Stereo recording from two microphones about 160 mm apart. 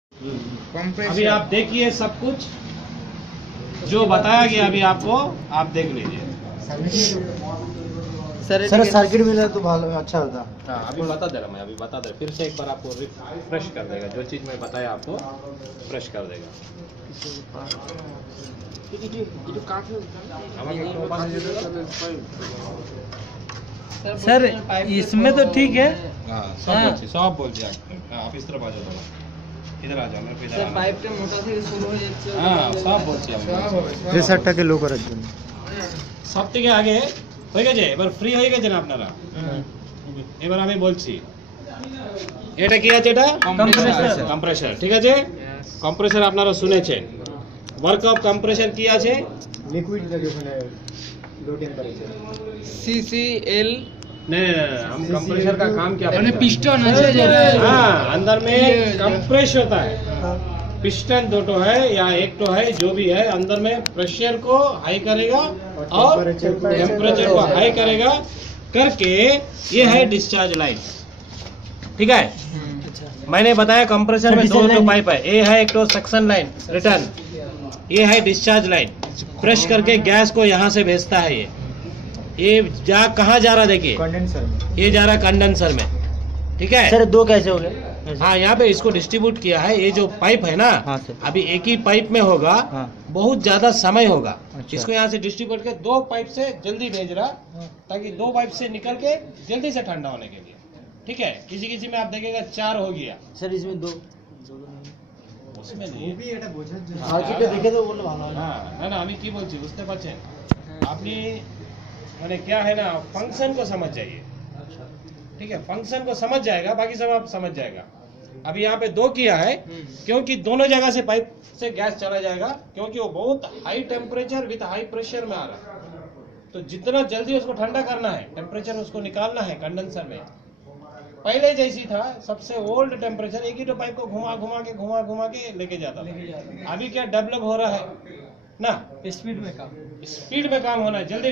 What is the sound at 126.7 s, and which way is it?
A woman's voice, 40° right (ahead or behind).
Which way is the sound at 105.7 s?
30° right (ahead or behind).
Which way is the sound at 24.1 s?
65° left (ahead or behind).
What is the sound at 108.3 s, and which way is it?
A man's voice, 30° right (ahead or behind).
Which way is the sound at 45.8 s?
35° right (ahead or behind).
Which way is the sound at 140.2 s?
40° right (ahead or behind).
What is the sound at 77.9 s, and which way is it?
A man's voice, 50° right (ahead or behind).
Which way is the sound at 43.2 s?
40° right (ahead or behind).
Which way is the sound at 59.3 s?
25° right (ahead or behind).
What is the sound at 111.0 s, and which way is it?
Speech, 55° right (ahead or behind).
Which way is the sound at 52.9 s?
40° right (ahead or behind).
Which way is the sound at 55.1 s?
15° right (ahead or behind).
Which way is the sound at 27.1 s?
55° right (ahead or behind).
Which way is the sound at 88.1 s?
65° right (ahead or behind).